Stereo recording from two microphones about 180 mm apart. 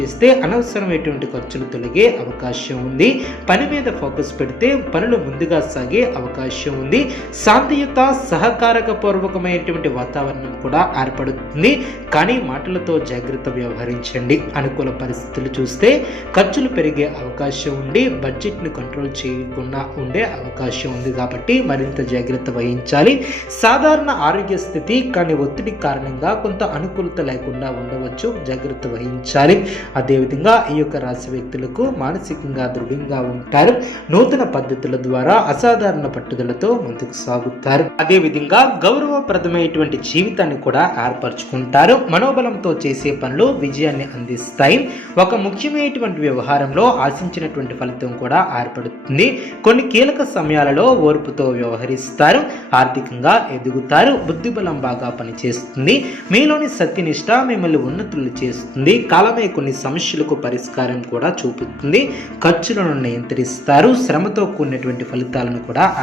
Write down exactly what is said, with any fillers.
చేస్తే అనవసరమైనటువంటి ఖర్చులు తొలగే అవకాశం ఉంది. పని మీద ఫోకస్ పెడితే పనులు ముందుగా సాగే అవకాశం ఉంది. శాంతియుత సహకారక పూర్వకమైనటువంటి వాతావరణం కూడా ఏర్పడుతుంది. కానీ మాటలతో జాగ్రత్త వ్యవహరించండి. అనుకూల పరిస్థితులు చూస్తే ఖర్చులు పెరిగే అవకాశం ఉండి బడ్జెట్ను కంట్రోల్ చేయకుండా ఉండే అవకాశం ఉంది కాబట్టి మరింత జాగ్రత్త వహించాలి. సాధారణ ఆరోగ్య స్థితి కానీ ఒత్తిడి కారణంగా కొంత అనుకూలత లేకుండా ఉండవచ్చు, జాగ్రత్త వహించాలి. అదేవిధంగా ఈ యొక్క రాశి వ్యక్తులకు మానసికంగా దృఢంగా ఉంటారు. నూతన పద్ధతుల ద్వారా అసాధారణ పట్టుదలతో ముందుకు సాగుతారు. అదేవిధంగా గౌరవప్రదమైనటువంటి జీవితాన్ని కూడా ఏర్పరచుకుంటారు. మనోబలంతో చేసే పనులు విజయాన్ని అందిస్తాయి. ఒక ముఖ్యమైనటువంటి వ్యవహారంలో ఆశించినటువంటి ఫలితం కూడా ఏర్పడుతుంది. కొన్ని కీలక సమయాలలో ఓర్పుతో వ్యవహరిస్తారు. ఆర్థికంగా ఎదుగుతారు. బుద్ధిబలం బాగా పనిచేస్తుంది. మీలోని సత్యనిష్ట మిమ్మల్ని ఉన్నతులు చేస్తుంది. కాలమే కొన్ని సమస్యలకు పరిష్కారం కూడా చూపుతుంది. ఖర్చులను నియంత్రిస్తారు. శ్రమతో కూడినటువంటి ఫలితాలను కూడా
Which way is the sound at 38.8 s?
5° left (ahead or behind).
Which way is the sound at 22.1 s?
5° left (ahead or behind).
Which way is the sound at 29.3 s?
5° left (ahead or behind).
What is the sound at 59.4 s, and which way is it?
Speech, 40° right (ahead or behind).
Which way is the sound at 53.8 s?
5° left (ahead or behind).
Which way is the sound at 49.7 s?
5° left (ahead or behind).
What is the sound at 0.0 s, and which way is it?
Speech, 5° left (ahead or behind).